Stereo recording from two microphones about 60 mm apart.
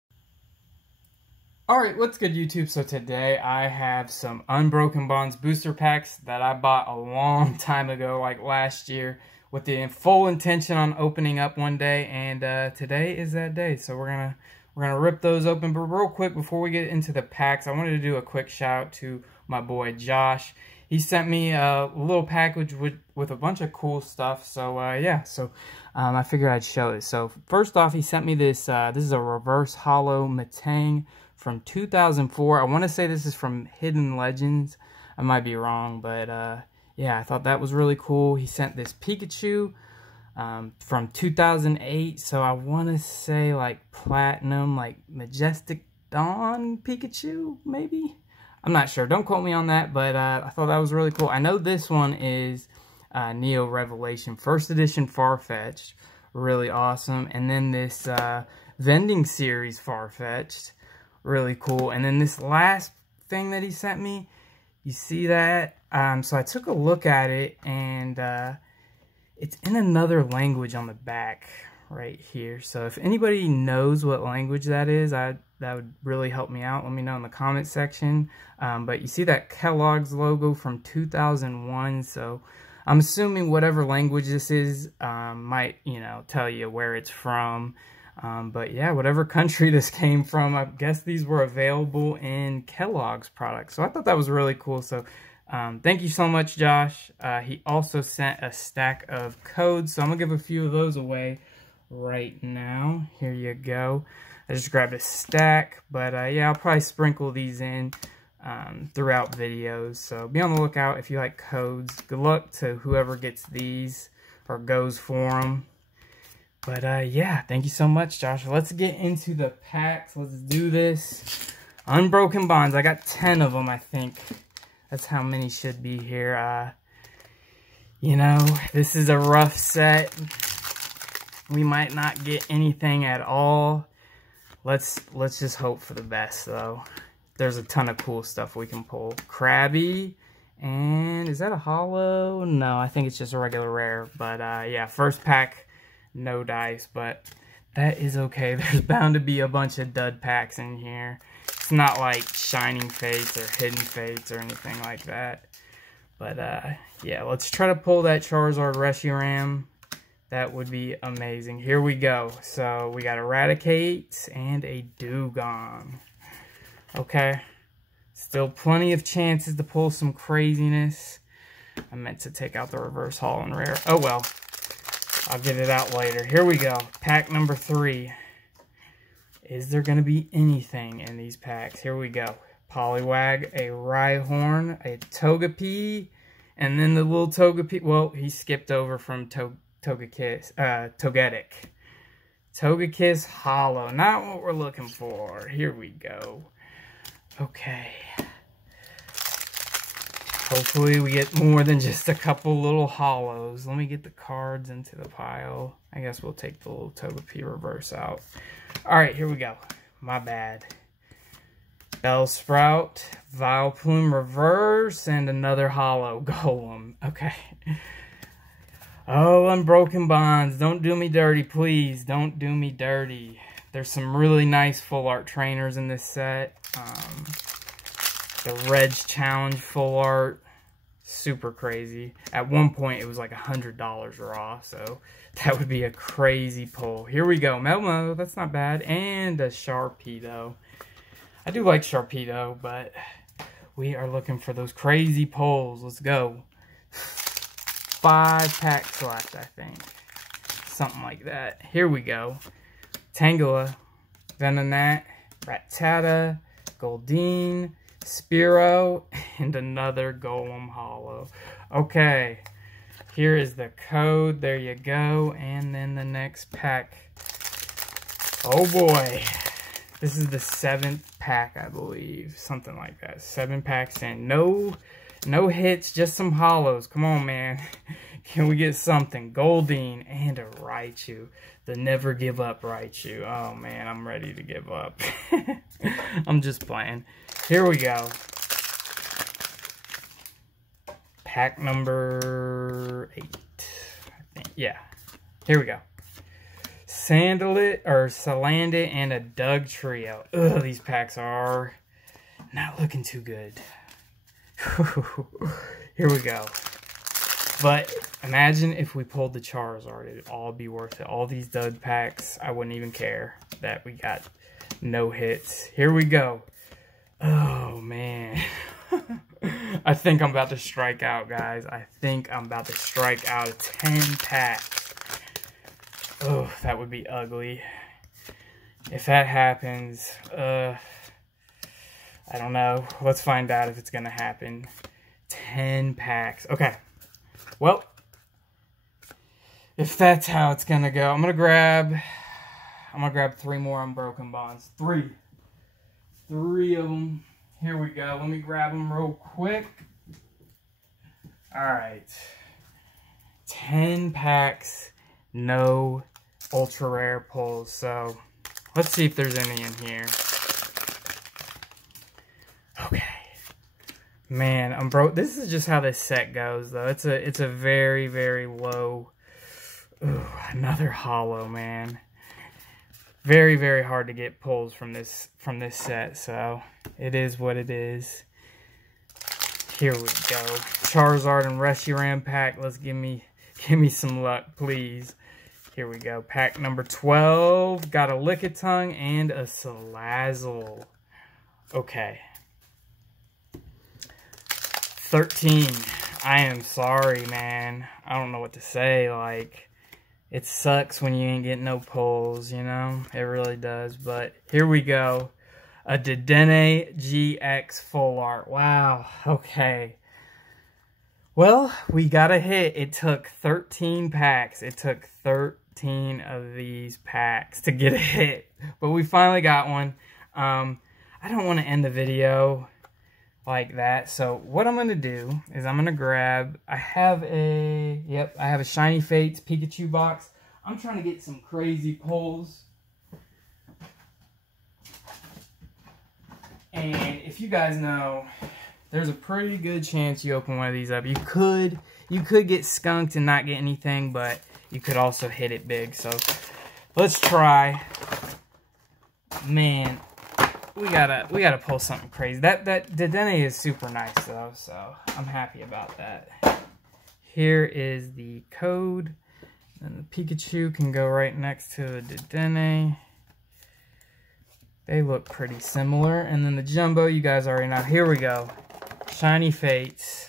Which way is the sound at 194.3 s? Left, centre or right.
Left.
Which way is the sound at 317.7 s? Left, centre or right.
Centre.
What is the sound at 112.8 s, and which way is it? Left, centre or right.
Speech, left.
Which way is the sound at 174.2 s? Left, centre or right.
Left.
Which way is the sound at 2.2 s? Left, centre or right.
Left.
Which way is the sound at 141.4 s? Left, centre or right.
Left.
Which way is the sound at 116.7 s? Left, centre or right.
Left.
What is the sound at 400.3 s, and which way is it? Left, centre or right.
Speech, left.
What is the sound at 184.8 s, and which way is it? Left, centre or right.
Speech, left.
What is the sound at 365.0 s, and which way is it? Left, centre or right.
Speech, left.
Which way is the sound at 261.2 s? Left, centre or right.
Left.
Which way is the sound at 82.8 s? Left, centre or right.
Left.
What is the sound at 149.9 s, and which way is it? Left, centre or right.
Speech, left.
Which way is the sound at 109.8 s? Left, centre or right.
Left.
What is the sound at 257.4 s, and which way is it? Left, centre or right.
Speech, left.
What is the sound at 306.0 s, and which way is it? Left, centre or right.
Crumpling, left.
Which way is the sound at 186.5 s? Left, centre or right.
Left.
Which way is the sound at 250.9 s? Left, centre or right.
Left.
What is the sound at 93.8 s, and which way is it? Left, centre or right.
Speech, left.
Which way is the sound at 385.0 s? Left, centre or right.
Left.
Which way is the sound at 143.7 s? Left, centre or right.
Left.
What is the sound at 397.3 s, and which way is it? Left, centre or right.
Speech, centre.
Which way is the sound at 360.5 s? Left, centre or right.
Left.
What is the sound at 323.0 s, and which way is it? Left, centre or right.
Speech, left.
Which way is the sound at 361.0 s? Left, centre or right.
Centre.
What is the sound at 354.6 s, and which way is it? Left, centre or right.
Computer keyboard, left.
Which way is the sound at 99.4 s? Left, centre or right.
Left.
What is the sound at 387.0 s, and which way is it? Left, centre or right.
Speech, left.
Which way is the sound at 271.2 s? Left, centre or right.
Left.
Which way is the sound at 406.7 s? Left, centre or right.
Left.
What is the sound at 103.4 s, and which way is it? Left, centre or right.
Speech, left.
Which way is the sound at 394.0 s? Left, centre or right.
Left.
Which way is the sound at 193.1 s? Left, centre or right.
Left.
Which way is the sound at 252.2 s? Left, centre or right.
Left.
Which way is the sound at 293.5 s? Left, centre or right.
Left.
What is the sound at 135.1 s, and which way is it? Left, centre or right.
Speech, left.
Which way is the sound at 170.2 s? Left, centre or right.
Left.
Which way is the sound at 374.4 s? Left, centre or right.
Left.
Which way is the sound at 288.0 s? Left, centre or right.
Centre.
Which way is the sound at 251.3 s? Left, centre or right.
Left.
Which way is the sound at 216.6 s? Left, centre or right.
Centre.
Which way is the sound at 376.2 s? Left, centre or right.
Centre.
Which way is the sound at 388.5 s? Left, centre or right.
Left.